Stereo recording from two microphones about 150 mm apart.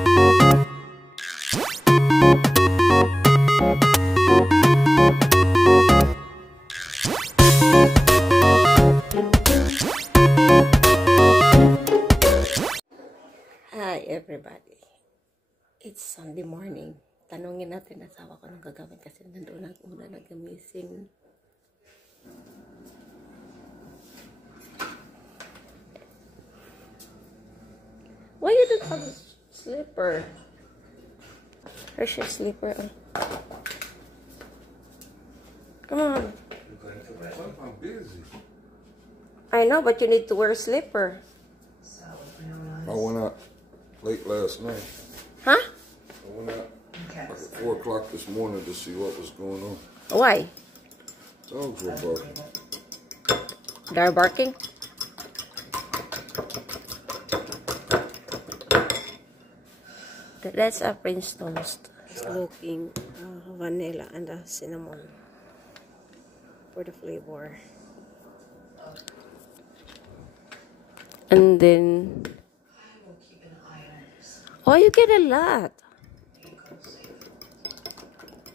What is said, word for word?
Hi everybody, it's Sunday morning. Tanungin natin asawa ko ng gagawin kasi nandoon ang una nag-missing. Why you don't have a slipper? Where's your slipper? Come on. I'm busy. I know, but you need to wear a slipper. I went out late last night. Huh? I went out like at four o'clock this morning to see what was going on. Why? Dogs were barking. They're barking? That's a French toast. It's looking uh, vanilla and uh, cinnamon for the flavor. And then, oh, you get a lot.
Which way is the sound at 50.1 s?
20° left (ahead or behind).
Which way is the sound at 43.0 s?
10° left (ahead or behind).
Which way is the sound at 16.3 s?
5° right (ahead or behind).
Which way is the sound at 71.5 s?
90° left.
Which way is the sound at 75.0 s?
75° left (ahead or behind).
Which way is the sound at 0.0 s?
Centre (ahead or behind).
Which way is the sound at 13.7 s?
5° right (ahead or behind).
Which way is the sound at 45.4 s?
10° left (ahead or behind).